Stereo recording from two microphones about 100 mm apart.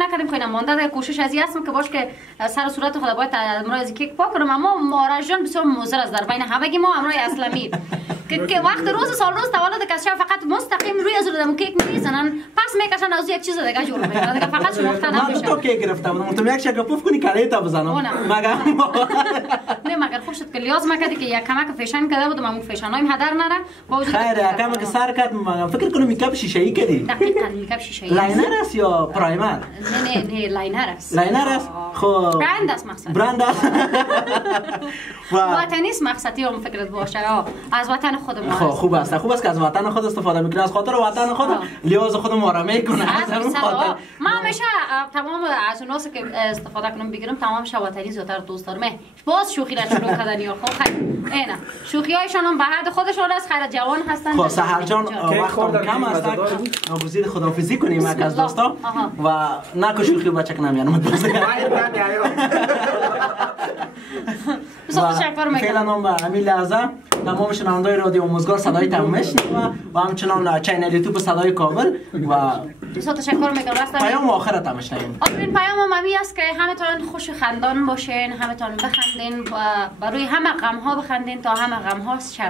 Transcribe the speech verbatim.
نکردیم که اینا مانده کوشش از این هستم که باش که سر و صورت خود باید امروز کیک پاک کنم. اما مارج جان بسیار موزر است در بین همگی ما امروز اسلامی که وقت روز سال روز تولد کسی فقط مستقیم روی از رو کیک میزنن پس میکشن از یک چیز دیگه جور میکنن دیگه فقط شناخته نمیشه. تو کیک گرفته بودم تو یک شکل پف کنی کاری تا بزنم مگر نه مگر خوشت که لیاز مکدی که یک کمک فیشن کرده بودم اون فیشنایم هدر نره با وجود خیر کمک سر کرد فکر کنم میکاپ شیشه ای کردی دقیقاً میکاپ شیشه ای لاینر است یا پرایمر نه نه نه لاینر است لاینر است خب برند است مقصد برند است وطنی است مقصدی اون فکرت باشه از وطن خود ما خب خوب است خوب است که از وطن خود استفاده میکنه از خاطر وطن خود لیاز خود ما را میکنه از اون خاطر ما همیشه تمام از اوناس که استفاده کنم بگیرم تمام وطنی زیادتر دوست دارم باز شوخی را شروع کردن یا خب خیر اینا شوخی هایشان هم به حد خودشون است خیر جوان هستن خب سحر جان وقت کم است ناگزیر خداحافظی کنیم یک از دوستا و نکو شوخی بچک نمیارم فعلا هم به همین لحظه تمام شنونده‌های رادیو آموزگار صدای تمام میشنوه و همچنان چینل یوتیوب صدای کابل و دوستا تشکر میکنم راست پیام آخر تا میشنویم. آخرین پیامم همین است که همتون خوش و خندان باشین، همتون بخندین و برای همه غم ها بخندین تا همه غم ها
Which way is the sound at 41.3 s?
Centre (ahead or behind).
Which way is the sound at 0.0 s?
5° right (ahead or behind).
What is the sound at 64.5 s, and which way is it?
A woman's voice, 5° right (ahead or behind).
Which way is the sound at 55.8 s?
Centre (ahead or behind).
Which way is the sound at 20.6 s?
5° right (ahead or behind).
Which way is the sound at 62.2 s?
Centre (ahead or behind).